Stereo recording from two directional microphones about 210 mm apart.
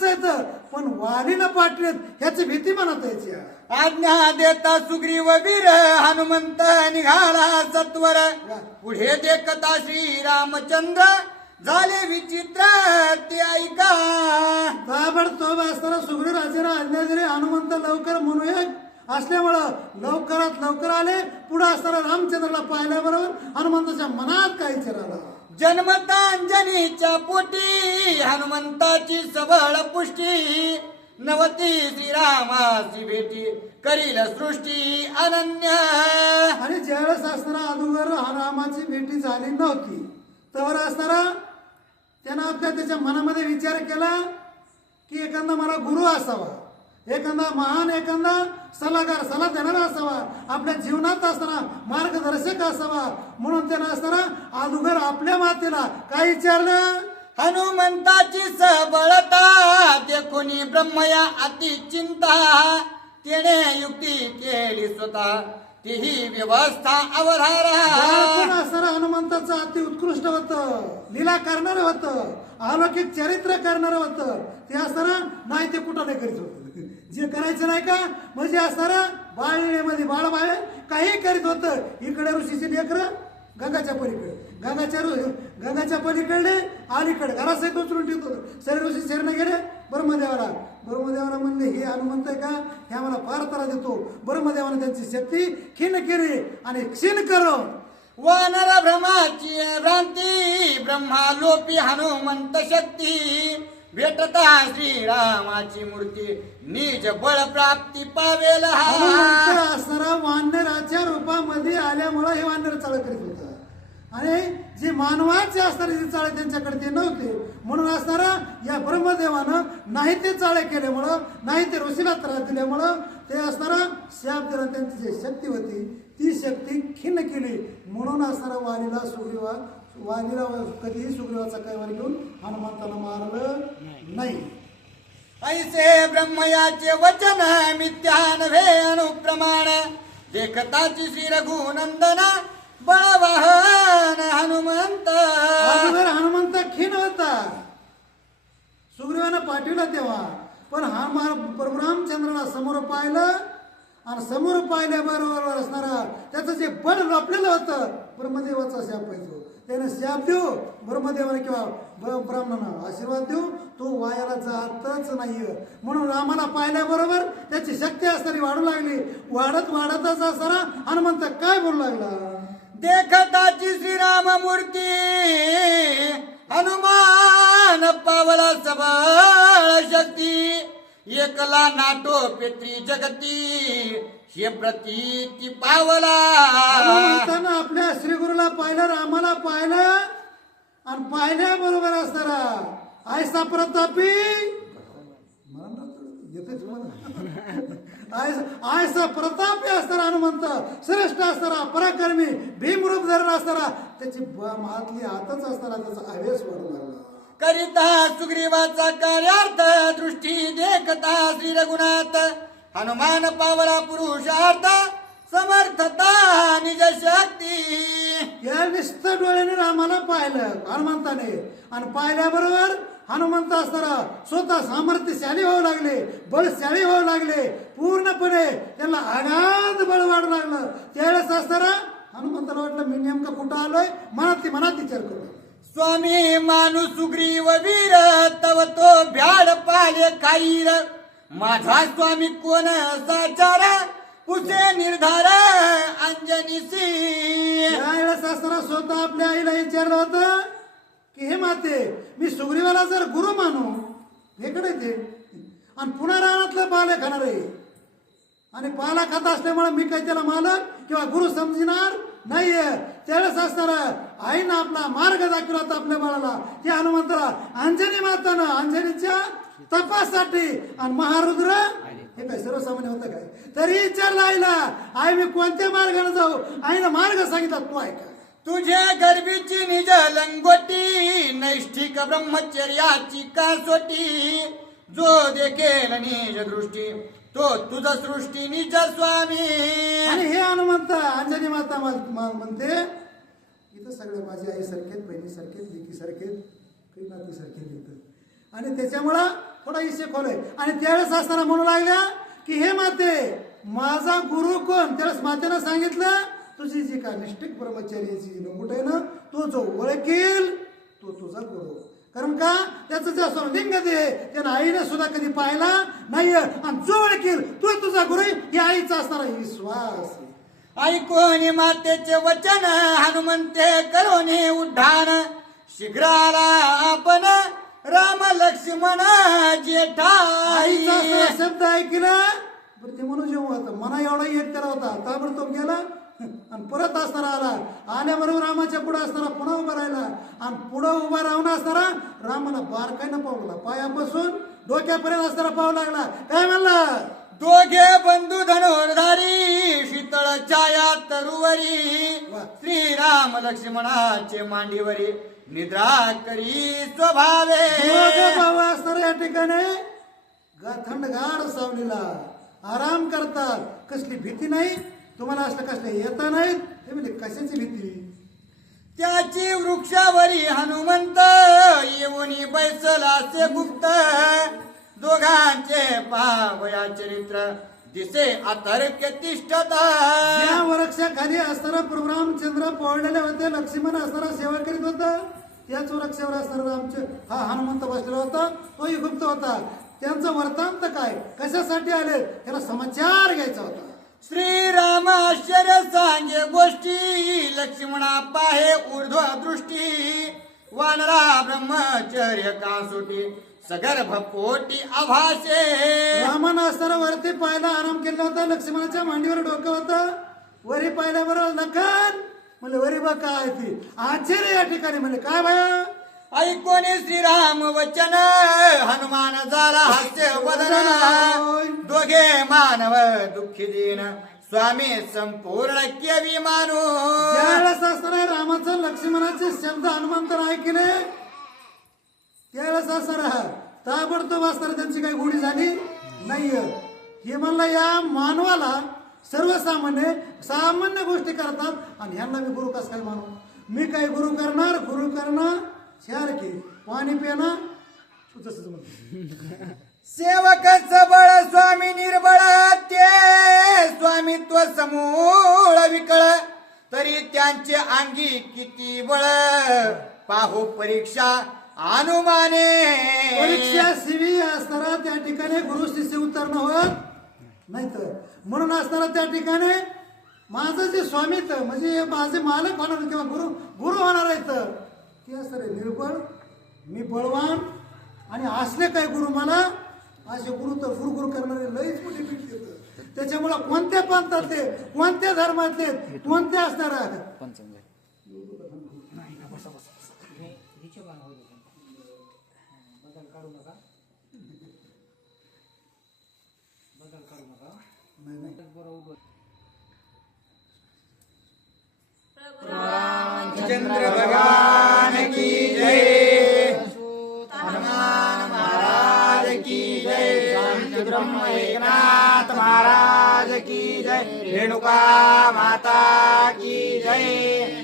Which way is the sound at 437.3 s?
15° left (ahead or behind).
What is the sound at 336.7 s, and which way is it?
A man's voice, 15° left (ahead or behind).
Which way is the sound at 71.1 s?
15° left (ahead or behind).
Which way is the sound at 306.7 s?
15° left (ahead or behind).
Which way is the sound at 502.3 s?
15° right (ahead or behind).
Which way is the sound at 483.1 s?
15° left (ahead or behind).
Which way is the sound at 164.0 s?
15° left (ahead or behind).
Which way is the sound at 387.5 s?
15° left (ahead or behind).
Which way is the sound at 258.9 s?
15° left (ahead or behind).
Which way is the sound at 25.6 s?
15° right (ahead or behind).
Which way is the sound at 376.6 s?
15° right (ahead or behind).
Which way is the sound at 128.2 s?
15° left (ahead or behind).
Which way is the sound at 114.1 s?
15° left (ahead or behind).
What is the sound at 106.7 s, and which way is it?
Music, 15° right (ahead or behind).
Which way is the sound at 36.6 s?
15° left (ahead or behind).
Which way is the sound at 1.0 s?
15° left (ahead or behind).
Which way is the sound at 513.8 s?
20° left (ahead or behind).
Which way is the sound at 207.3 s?
15° right (ahead or behind).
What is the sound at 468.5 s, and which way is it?
Speech, 15° left (ahead or behind).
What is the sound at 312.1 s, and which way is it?
A woman's voice, 15° left (ahead or behind).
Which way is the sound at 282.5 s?
15° right (ahead or behind).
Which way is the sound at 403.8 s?
15° right (ahead or behind).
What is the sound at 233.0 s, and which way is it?
A man's voice, 15° left (ahead or behind).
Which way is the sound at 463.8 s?
15° left (ahead or behind).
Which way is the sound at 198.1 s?
15° left (ahead or behind).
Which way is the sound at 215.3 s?
15° right (ahead or behind).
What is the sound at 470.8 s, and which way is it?
A man's voice, 15° left (ahead or behind).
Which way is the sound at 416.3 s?
15° right (ahead or behind).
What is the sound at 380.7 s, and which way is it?
Speech, 15° left (ahead or behind).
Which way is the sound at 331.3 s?
15° left (ahead or behind).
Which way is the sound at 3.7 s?
15° right (ahead or behind).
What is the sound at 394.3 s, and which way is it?
Male singing, 15° right (ahead or behind).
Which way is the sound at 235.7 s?
15° right (ahead or behind).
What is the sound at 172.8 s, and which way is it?
Speech, 15° right (ahead or behind).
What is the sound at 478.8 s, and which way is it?
A man's voice, 15° left (ahead or behind).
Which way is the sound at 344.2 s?
15° left (ahead or behind).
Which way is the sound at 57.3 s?
15° right (ahead or behind).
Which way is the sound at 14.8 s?
15° left (ahead or behind).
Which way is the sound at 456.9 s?
15° right (ahead or behind).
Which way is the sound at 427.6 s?
15° left (ahead or behind).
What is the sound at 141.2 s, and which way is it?
Music, 15° right (ahead or behind).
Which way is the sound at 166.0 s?
15° left (ahead or behind).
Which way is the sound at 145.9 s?
15° left (ahead or behind).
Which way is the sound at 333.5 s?
15° left (ahead or behind).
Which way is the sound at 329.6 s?
15° right (ahead or behind).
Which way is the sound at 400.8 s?
15° right (ahead or behind).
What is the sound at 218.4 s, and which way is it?
A man's voice, 15° left (ahead or behind).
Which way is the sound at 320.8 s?
15° right (ahead or behind).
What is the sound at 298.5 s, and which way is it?
A man's voice, 15° left (ahead or behind).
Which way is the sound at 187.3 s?
15° left (ahead or behind).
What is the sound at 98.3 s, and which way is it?
Music, 15° right (ahead or behind).